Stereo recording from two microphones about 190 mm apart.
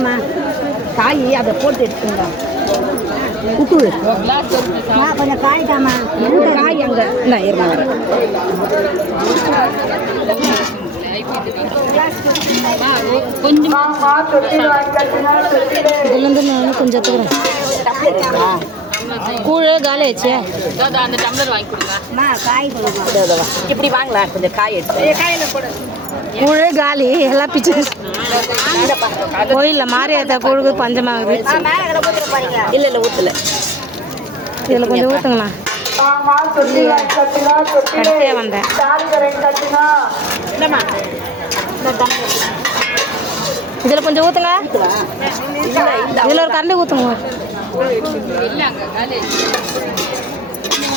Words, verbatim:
காய் அதை போட்டு எடுத்துங்க உப்பு கொஞ்சம் காய் தாமா காய் அங்கே நான் இருமா வரேன் கொஞ்சம் இதுலேருந்து நான் கொஞ்சம் எடுத்துக்கிறேன் கூழ காலை ஆச்சு அந்த டம்ளர் வாங்கி கொடுங்க காய் இப்படி வாங்கலாம் கொஞ்சம் காய் எடுத்து காயில் போடு கூழ காலி எல்லாம் பிச்சு கோயிலில் மாரியாத்தா கூழுக்கு பஞ்சமாகுது இல்லை இல்லை ஊற்றல இதில் கொஞ்சம் ஊற்றுங்களா கட்டியே வந்தேன் இதில் கொஞ்சம் ஊற்றுங்க இதில் ஒரு கரண்டி ஊற்றுங்க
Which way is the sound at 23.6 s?
20° right (ahead or behind).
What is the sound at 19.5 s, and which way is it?
Speech, 30° right (ahead or behind).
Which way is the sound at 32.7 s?
30° right (ahead or behind).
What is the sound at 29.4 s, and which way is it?
Speech, 10° right (ahead or behind).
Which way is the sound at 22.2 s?
45° right (ahead or behind).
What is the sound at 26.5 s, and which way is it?
Speech, 10° right (ahead or behind).